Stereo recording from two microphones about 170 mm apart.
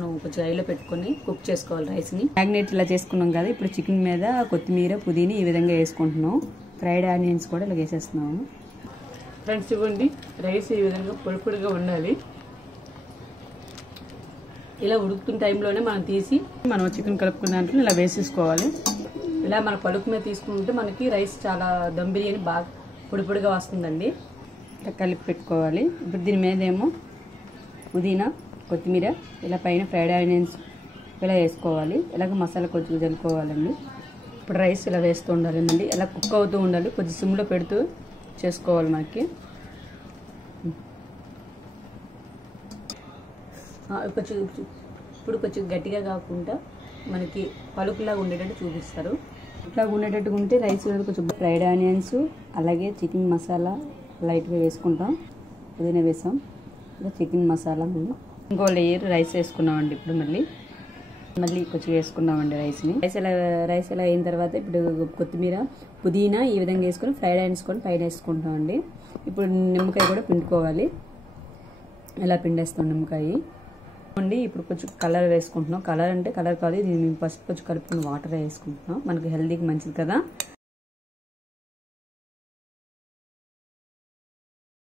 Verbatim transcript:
కొంచెం హైలో పెట్టుకొని కుక్ చేసుకోవాలి రైస్ ని. మ్యాగ్నేట్ ఇలా చేసుకున్నాం కదా, ఇప్పుడు చికెన్ మీద కొత్తిమీర పుదీనా ఈ విధంగా వేసుకుంటున్నాం. ఫ్రైడ్ ఆనియన్స్ కూడా ఇలా వేసేస్తున్నాము. ఫ్రెండ్స్ ఇవ్వండి, రైస్ ఈ విధంగా పొడి పొడిగా ఉండాలి. ఇలా ఉడుకుతున్న టైంలోనే మనం తీసి మనం చికెన్ కలుపుకున్న దాంట్లో ఇలా వేసేసుకోవాలి. ఇలా మన కడుపు మీద తీసుకుంటే మనకి రైస్ చాలా దమ్ బిర్యానీ బాగా పొడి పొడిగా వస్తుందండి. ఇలా కలిపి పెట్టుకోవాలి. ఇప్పుడు దీని మీద ఏమో పుదీనా కొత్తిమీర ఇలా పైన ఫ్రైడ్ ఆనియన్స్ ఇలా వేసుకోవాలి. ఇలాగ మసాలా కొంచెం జల్లుకోవాలండి. ఇప్పుడు రైస్ ఇలా వేస్తూ ఉండాలండి. ఇలా కుక్ అవుతూ ఉండాలి. కొద్ది సిమ్లో పెడుతూ చేసుకోవాలి మనకి. కొంచెం ఇప్పుడు కొంచెం గట్టిగా కాకుండా మనకి పలుకులాగా ఉండేటట్టు చూపిస్తారు. ఇట్లా ఉండేటట్టుగా ఉంటే రైస్ కొంచెం ఫ్రైడ్ ఆనియన్స్ అలాగే చికెన్ మసాలా లైట్గా వేసుకుంటాం. పుదీనా వేసాం, ఇలా చికెన్ మసాలా మళ్ళీ ఇంకో లేయర్ రైస్ వేసుకున్నామండి. ఇప్పుడు మళ్ళీ మళ్ళీ కొంచెం వేసుకున్నామండి రైస్ని. రైస్ ఎలా రైస్ ఎలా అయిన తర్వాత ఇప్పుడు కొత్తిమీర పుదీనా ఈ విధంగా వేసుకొని ఫ్రైడ్ ఆనియన్స్ కూడా పైన వేసుకుంటామండి. ఇప్పుడు నిమ్మకాయ కూడా పిండుకోవాలి. ఇలా పిండేస్తాం నిమ్మకాయ అండి. ఇప్పుడు కొంచెం కలర్ వేసుకుంటున్నాం. కలర్ అంటే కలర్ కాదు, ఇది మేము పసుపు కొంచెం కలుపుకుని వాటర్ వేసుకుంటున్నాం. మనకి హెల్దీకి మంచిది కదా.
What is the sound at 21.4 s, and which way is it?
A woman's voice, 10° right (ahead or behind).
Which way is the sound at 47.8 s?
Centre (ahead or behind).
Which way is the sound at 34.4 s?
5° right (ahead or behind).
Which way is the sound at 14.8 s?
10° right (ahead or behind).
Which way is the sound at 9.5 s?
10° right (ahead or behind).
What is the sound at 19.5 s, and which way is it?
Speech, 10° right (ahead or behind).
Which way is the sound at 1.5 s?
Centre (ahead or behind).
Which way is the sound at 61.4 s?
5° left (ahead or behind).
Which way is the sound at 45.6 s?
Centre (ahead or behind).